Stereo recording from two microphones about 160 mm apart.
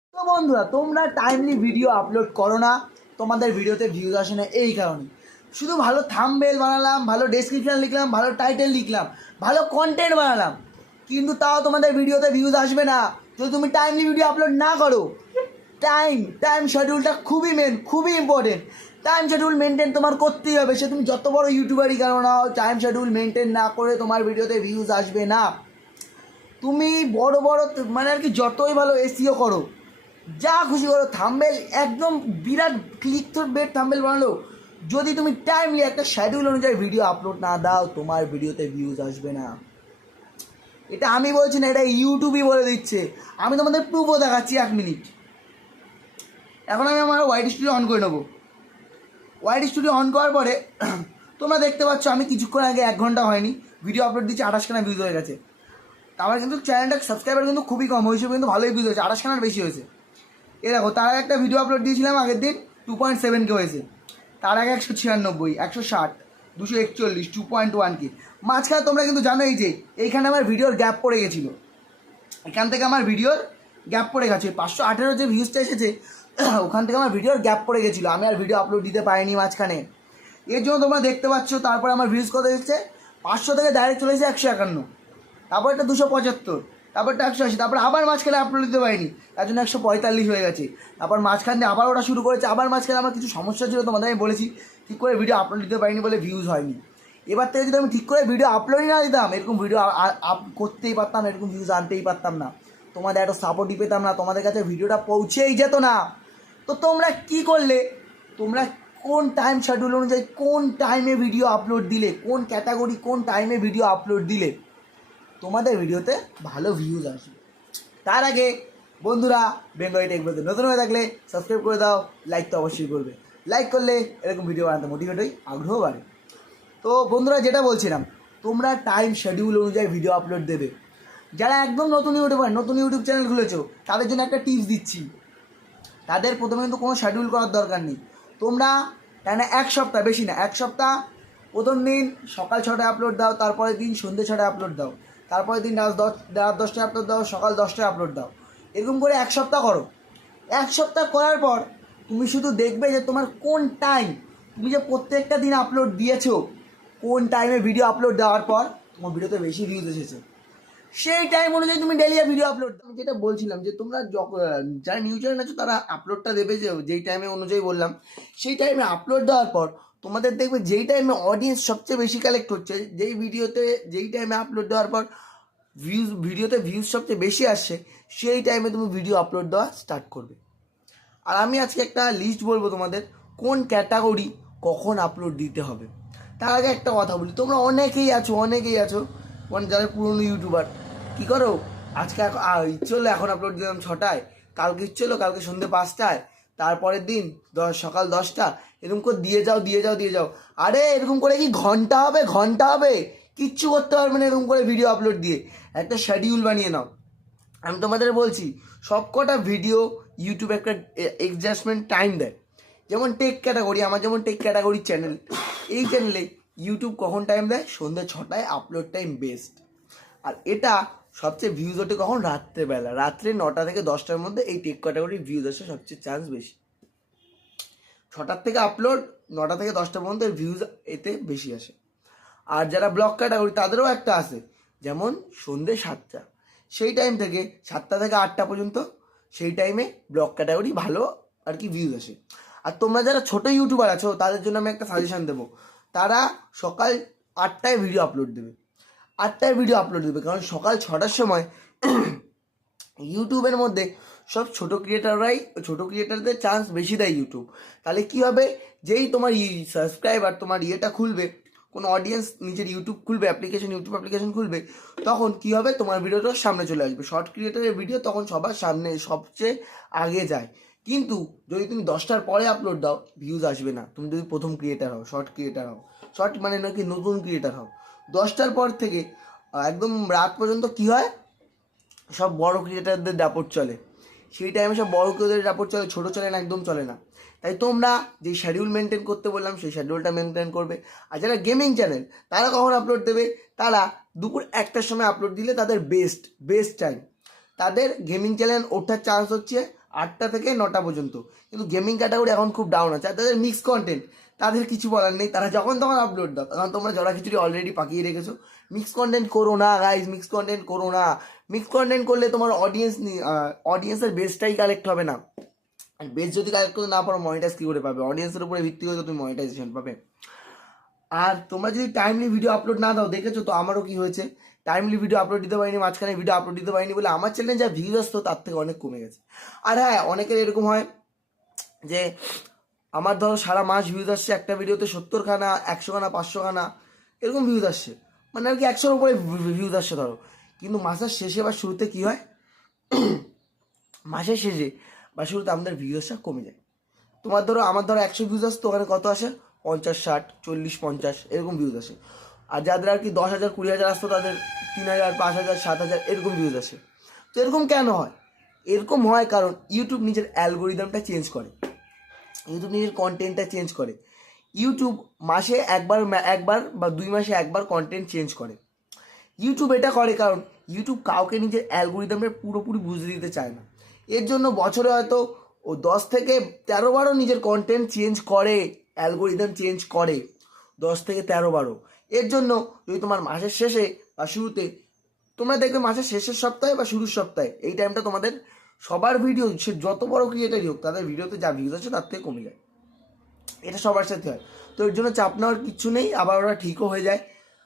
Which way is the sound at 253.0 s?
20° left (ahead or behind).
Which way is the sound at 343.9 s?
15° left (ahead or behind).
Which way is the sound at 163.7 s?
20° left (ahead or behind).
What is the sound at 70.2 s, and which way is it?
A man's voice, 15° left (ahead or behind).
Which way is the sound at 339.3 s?
10° left (ahead or behind).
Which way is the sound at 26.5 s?
25° left (ahead or behind).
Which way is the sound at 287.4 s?
15° left (ahead or behind).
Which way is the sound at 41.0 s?
15° left (ahead or behind).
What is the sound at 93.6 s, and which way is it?
A man's voice, 15° left (ahead or behind).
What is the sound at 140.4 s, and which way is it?
Speech, 20° left (ahead or behind).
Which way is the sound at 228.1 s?
15° left (ahead or behind).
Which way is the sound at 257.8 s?
20° left (ahead or behind).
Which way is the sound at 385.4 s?
10° left (ahead or behind).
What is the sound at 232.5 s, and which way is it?
Speech, 15° left (ahead or behind).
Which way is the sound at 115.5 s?
20° left (ahead or behind).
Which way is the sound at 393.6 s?
20° left (ahead or behind).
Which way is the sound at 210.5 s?
10° left (ahead or behind).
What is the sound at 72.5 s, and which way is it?
A man's voice, 10° left (ahead or behind).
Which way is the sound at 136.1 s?
25° left (ahead or behind).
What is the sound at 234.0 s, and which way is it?
A man's voice, 20° left (ahead or behind).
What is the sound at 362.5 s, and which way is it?
Speech, 20° left (ahead or behind).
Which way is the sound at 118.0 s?
20° left (ahead or behind).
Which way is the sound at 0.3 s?
20° left (ahead or behind).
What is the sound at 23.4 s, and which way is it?
Speech, 20° left (ahead or behind).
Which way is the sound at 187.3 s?
30° left (ahead or behind).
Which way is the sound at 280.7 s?
20° left (ahead or behind).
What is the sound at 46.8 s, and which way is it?
Speech, 10° left (ahead or behind).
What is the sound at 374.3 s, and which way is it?
A man's voice, 25° left (ahead or behind).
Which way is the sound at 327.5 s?
15° left (ahead or behind).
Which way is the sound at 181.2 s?
15° left (ahead or behind).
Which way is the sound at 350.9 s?
15° left (ahead or behind).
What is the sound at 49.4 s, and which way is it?
Speech, 10° left (ahead or behind).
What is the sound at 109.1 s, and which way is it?
Speech, 20° left (ahead or behind).